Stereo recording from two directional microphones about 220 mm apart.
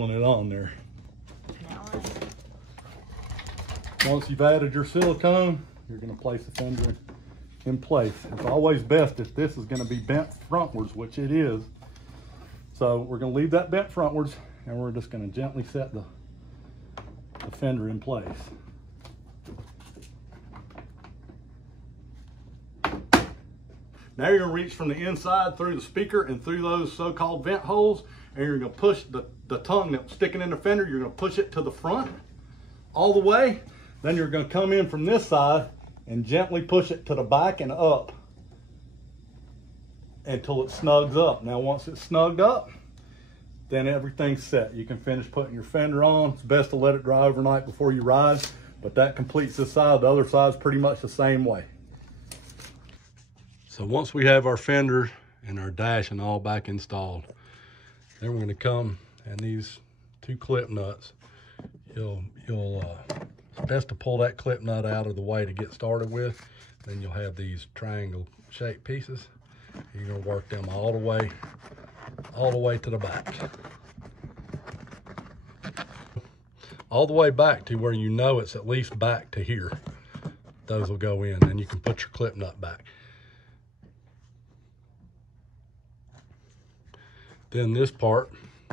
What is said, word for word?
it on there. Once you've added your silicone, you're going to place the fender in place. It's always best if this is going to be bent frontwards, which it is. So we're going to leave that bent frontwards, and we're just going to gently set the, the fender in place. Now you're going to reach from the inside through the speaker and through those so-called vent holes, and you're going to push the, the tongue that's sticking in the fender, you're going to push it to the front all the way. Then you're going to come in from this side and gently push it to the back and up until it snugs up. Now once it's snugged up, then everything's set. You can finish putting your fender on. It's best to let it dry overnight before you ride, but that completes this side. The other side's pretty much the same way. So once we have our fender and our dash and all back installed, then we're going to come and these two clip nuts, you'll you'll uh, it's best to pull that clip nut out of the way to get started with. Then you'll have these triangle shaped pieces. You're going to work them all the way all the way to the back, all the way back to where you know it's at least back to here. Those will go in, and you can put your clip nut back. Then this part,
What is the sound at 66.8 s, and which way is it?
Speech, 5° left (ahead or behind).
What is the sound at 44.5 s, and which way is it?
Speech, 10° right (ahead or behind).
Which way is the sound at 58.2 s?
5° left (ahead or behind).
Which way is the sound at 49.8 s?
15° right (ahead or behind).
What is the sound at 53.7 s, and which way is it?
Speech, 5° left (ahead or behind).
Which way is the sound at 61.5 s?
5° left (ahead or behind).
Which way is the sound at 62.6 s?
5° left (ahead or behind).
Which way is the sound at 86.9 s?
5° left (ahead or behind).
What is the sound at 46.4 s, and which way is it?
Speech, 15° right (ahead or behind).